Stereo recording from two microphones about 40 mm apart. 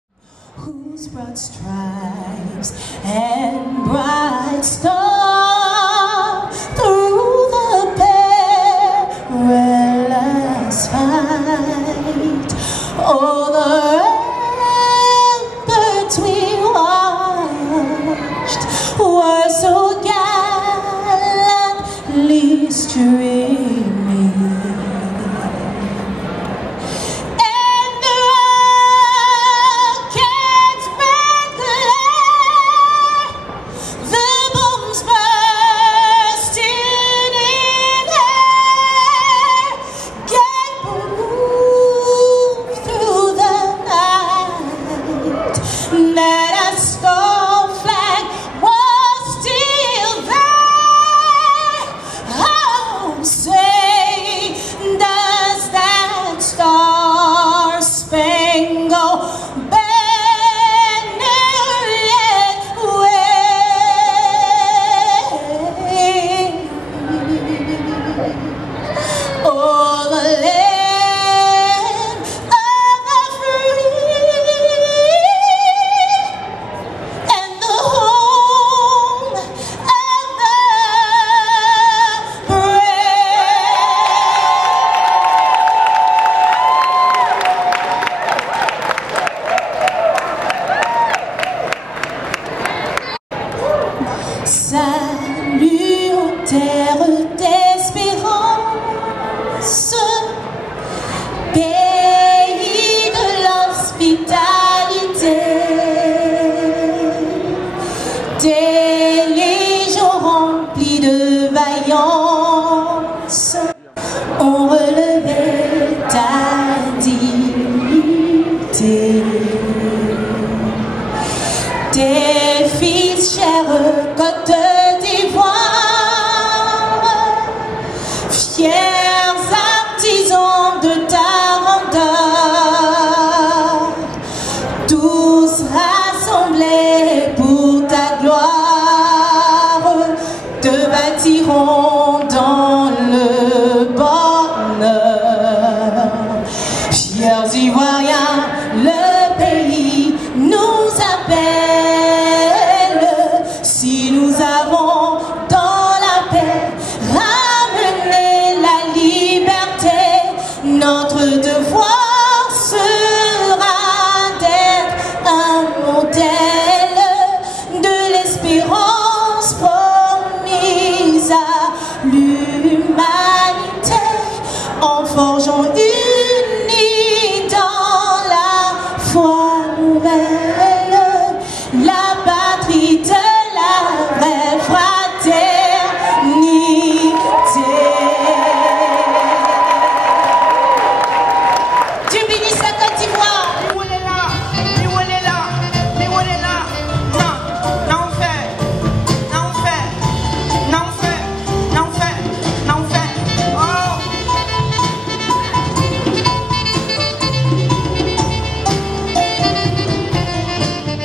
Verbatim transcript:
Whose broad stripes and bright star through the perilous fight, oh, the ramparts we watched were so gallantly streaming. Salut aux terres d'espérance, pays de l'hospitalité, des légions remplies de vaillance ont relevé ta dignité. Tes fils chers Côte d'Ivoire, fiers artisans de ta grandeur, tous rassemblés pour ta gloire, te bâtiront dans le bonheur. Fiers Ivoiriens, le pays nous appelle. Si nous avons dans la paix ramené la liberté, notre devoir sera d'être un modèle de l'espérance promise à l'humanité, en forgeant unis dans la foi nouvelle la patrie de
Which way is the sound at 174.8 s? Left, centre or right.
Left.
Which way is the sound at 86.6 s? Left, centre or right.
Left.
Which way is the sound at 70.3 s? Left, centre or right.
Centre.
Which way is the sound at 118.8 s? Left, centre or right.
Centre.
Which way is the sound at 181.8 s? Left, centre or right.
Centre.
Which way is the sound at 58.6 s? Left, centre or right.
Centre.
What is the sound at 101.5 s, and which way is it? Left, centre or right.
Music, centre.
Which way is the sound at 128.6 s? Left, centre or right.
Centre.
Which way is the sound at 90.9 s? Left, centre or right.
Centre.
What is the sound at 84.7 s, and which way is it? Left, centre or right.
Crowd, centre.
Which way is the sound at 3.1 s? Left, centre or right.
Centre.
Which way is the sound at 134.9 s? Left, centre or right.
Centre.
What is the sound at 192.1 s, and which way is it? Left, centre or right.
Music, centre.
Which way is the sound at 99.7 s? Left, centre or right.
Centre.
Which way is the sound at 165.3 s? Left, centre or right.
Centre.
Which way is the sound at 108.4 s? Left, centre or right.
Centre.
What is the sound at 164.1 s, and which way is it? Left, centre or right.
Music, centre.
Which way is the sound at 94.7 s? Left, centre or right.
Centre.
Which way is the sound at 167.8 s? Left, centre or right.
Centre.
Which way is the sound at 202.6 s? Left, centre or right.
Centre.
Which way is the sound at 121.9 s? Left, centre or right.
Centre.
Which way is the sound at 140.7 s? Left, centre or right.
Centre.